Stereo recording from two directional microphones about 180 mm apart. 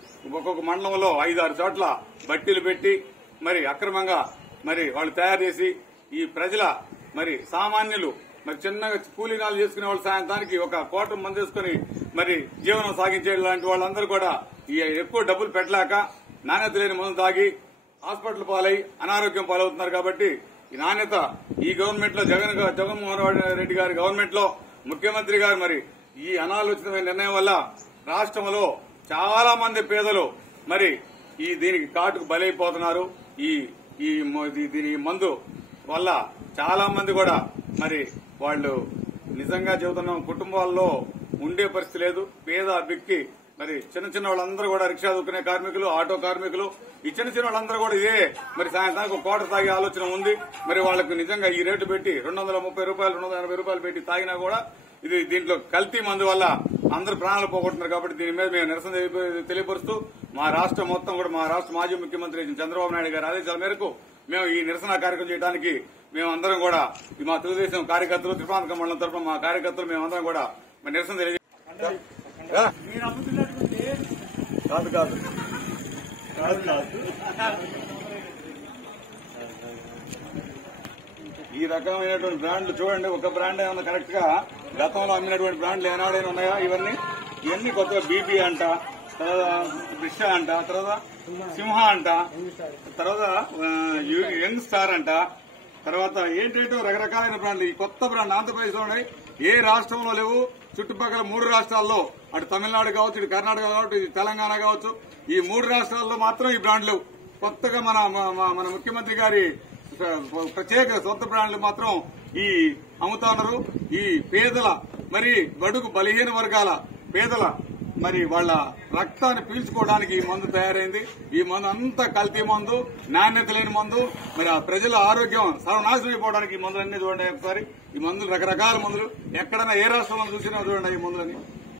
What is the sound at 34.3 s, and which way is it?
A man's voice, 10° right (ahead or behind).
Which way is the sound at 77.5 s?
55° right (ahead or behind).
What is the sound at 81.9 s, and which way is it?
A man's voice, 20° right (ahead or behind).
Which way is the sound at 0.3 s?
5° right (ahead or behind).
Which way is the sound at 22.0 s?
10° right (ahead or behind).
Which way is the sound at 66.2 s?
10° right (ahead or behind).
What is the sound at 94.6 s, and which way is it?
Speech, centre (ahead or behind).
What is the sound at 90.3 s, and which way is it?
Speech, 20° right (ahead or behind).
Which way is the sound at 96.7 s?
20° right (ahead or behind).